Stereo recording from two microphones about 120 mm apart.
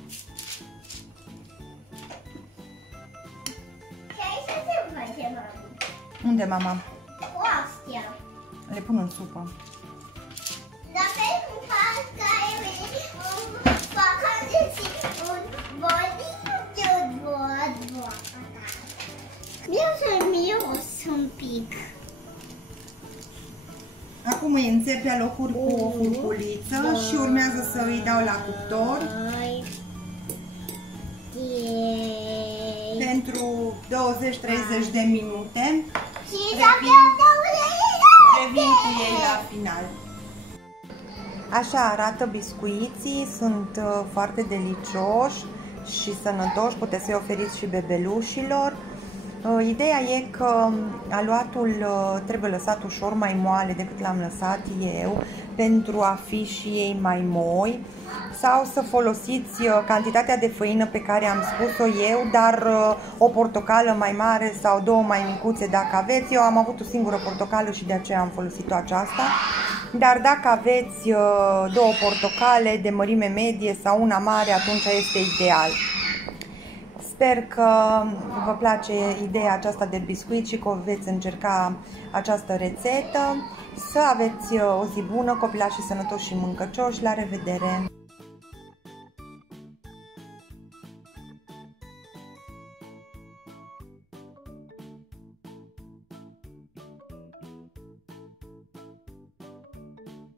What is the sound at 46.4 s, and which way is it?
A woman's voice, 15° left (ahead or behind).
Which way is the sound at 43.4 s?
20° left (ahead or behind).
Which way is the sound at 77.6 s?
40° left (ahead or behind).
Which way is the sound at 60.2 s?
25° left (ahead or behind).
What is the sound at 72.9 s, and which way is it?
A woman's voice, 25° left (ahead or behind).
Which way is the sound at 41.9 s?
20° left (ahead or behind).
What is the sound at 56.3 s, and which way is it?
Music, 40° left (ahead or behind).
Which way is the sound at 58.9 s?
25° left (ahead or behind).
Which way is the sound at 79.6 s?
20° left (ahead or behind).